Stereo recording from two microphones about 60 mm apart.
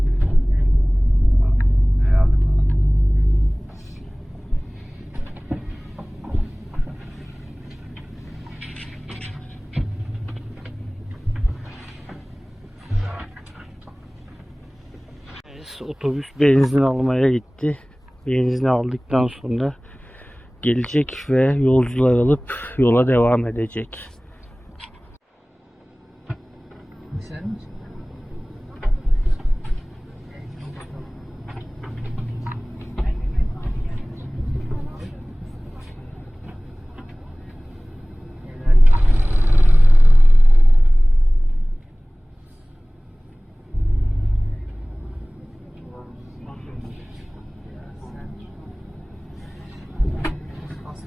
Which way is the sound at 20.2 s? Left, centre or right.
Left.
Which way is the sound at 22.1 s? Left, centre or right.
Left.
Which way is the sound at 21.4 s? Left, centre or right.
Left.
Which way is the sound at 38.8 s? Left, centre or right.
Right.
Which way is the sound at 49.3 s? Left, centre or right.
Centre.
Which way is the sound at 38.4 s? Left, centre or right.
Centre.